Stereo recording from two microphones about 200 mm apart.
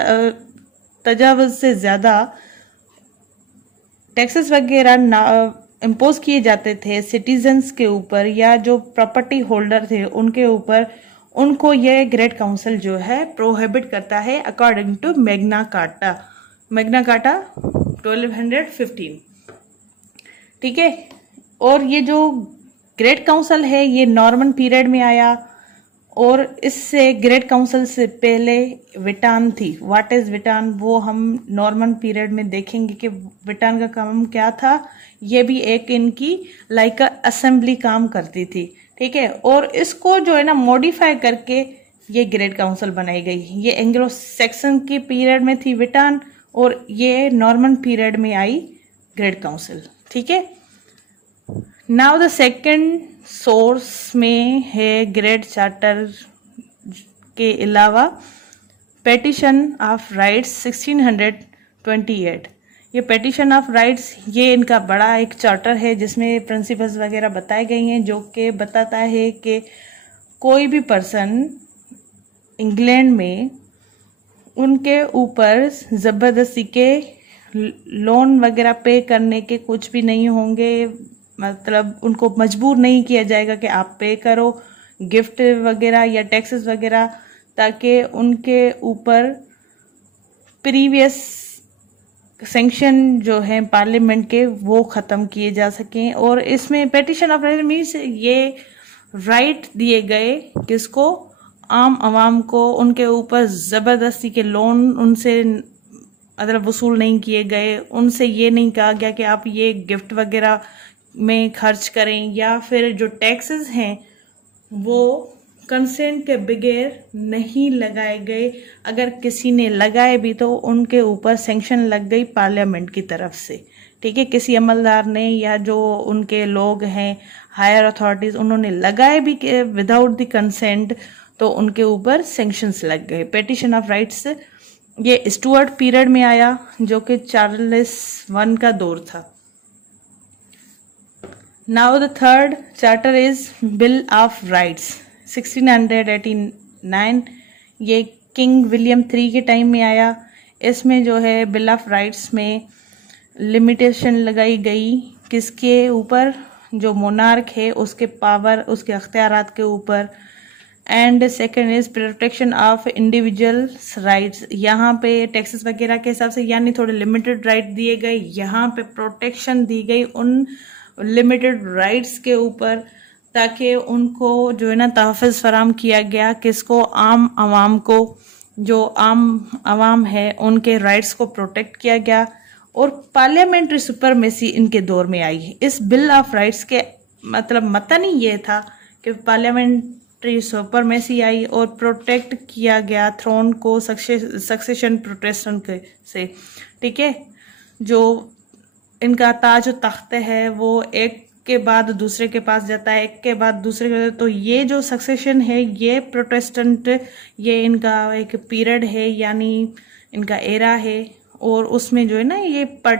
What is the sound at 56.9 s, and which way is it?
A woman's voice, 55° right (ahead or behind).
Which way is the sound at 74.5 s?
40° right (ahead or behind).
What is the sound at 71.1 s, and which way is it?
A woman's voice, 45° right (ahead or behind).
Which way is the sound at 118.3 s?
50° right (ahead or behind).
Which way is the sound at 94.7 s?
50° right (ahead or behind).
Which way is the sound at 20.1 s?
50° right (ahead or behind).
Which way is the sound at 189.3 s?
55° right (ahead or behind).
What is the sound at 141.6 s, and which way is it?
Speech, 55° right (ahead or behind).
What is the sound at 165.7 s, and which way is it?
A woman's voice, 55° right (ahead or behind).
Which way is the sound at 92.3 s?
50° right (ahead or behind).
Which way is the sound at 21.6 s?
40° right (ahead or behind).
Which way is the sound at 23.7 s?
45° right (ahead or behind).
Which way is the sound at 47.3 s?
50° right (ahead or behind).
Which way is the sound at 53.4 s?
50° right (ahead or behind).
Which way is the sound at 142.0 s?
50° right (ahead or behind).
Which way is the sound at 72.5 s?
50° right (ahead or behind).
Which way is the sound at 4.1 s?
40° right (ahead or behind).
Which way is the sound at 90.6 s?
50° right (ahead or behind).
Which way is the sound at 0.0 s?
50° right (ahead or behind).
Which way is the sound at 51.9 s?
55° right (ahead or behind).